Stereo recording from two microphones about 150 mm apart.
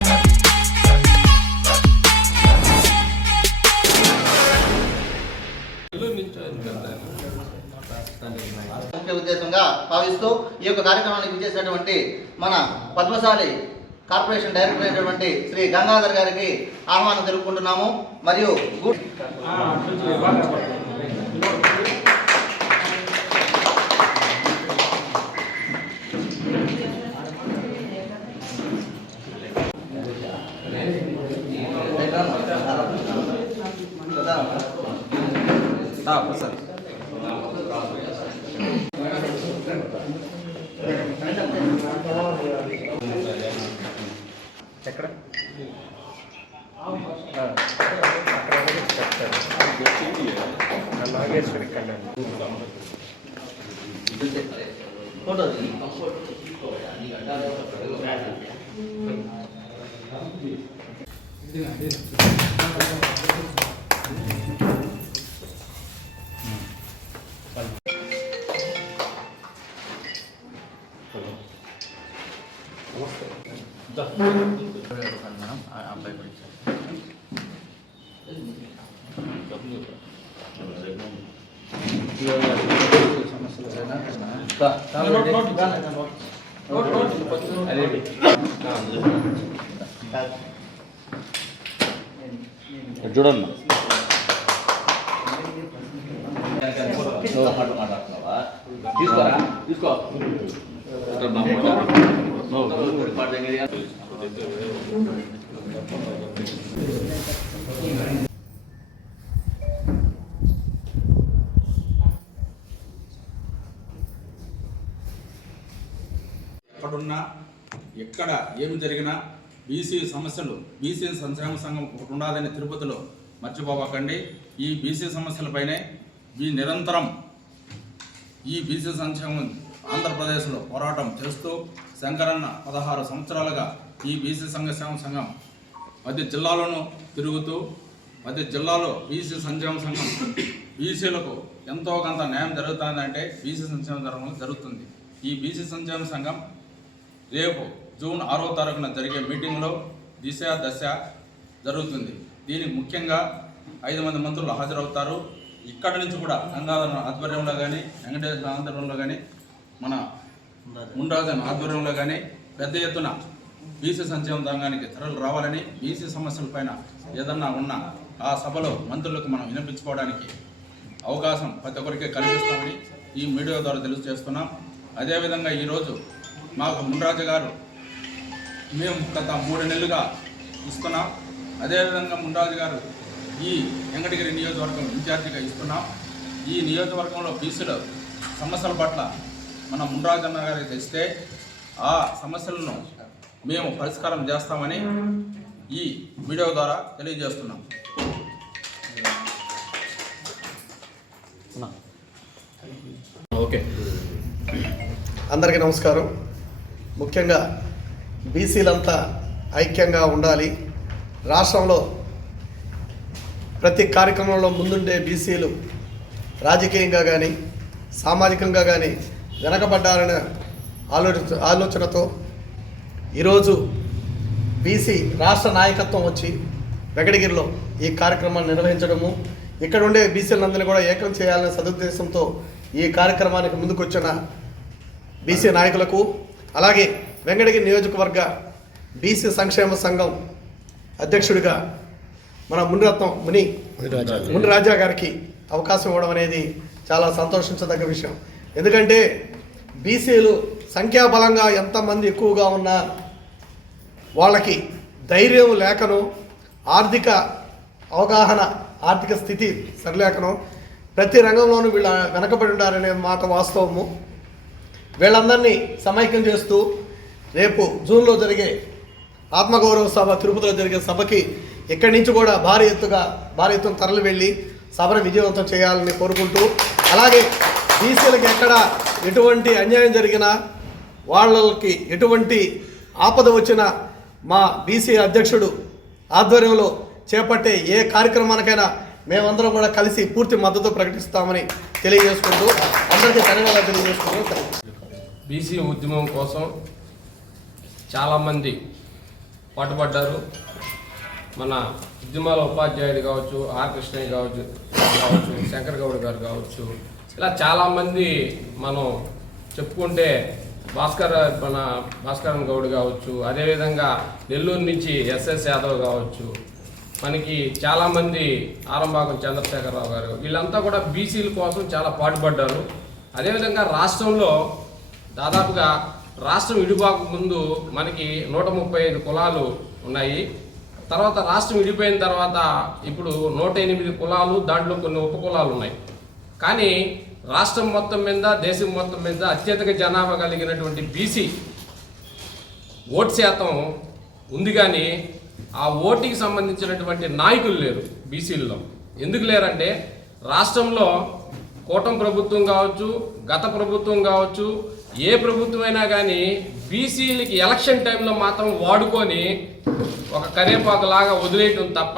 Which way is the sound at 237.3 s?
5° left (ahead or behind).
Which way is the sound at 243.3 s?
Centre (ahead or behind).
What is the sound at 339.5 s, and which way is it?
Speech, 5° right (ahead or behind).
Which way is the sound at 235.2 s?
5° left (ahead or behind).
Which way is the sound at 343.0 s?
Centre (ahead or behind).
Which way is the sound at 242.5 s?
20° left (ahead or behind).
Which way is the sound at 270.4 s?
30° left (ahead or behind).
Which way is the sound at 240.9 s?
20° left (ahead or behind).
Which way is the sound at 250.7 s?
30° left (ahead or behind).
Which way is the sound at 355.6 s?
5° right (ahead or behind).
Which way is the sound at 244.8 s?
5° left (ahead or behind).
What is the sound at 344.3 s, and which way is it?
Speech, 5° right (ahead or behind).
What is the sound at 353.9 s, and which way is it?
Speech, 5° right (ahead or behind).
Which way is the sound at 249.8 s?
5° left (ahead or behind).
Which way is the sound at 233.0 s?
25° left (ahead or behind).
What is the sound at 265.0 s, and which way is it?
A man's voice, 30° left (ahead or behind).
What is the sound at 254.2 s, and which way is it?
A man's voice, 30° left (ahead or behind).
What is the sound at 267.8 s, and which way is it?
A man's voice, 30° left (ahead or behind).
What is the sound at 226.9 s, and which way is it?
A man's voice, 5° left (ahead or behind).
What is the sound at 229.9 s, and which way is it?
A man's voice, 5° left (ahead or behind).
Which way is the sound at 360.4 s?
Centre (ahead or behind).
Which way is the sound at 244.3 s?
25° left (ahead or behind).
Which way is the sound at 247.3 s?
30° left (ahead or behind).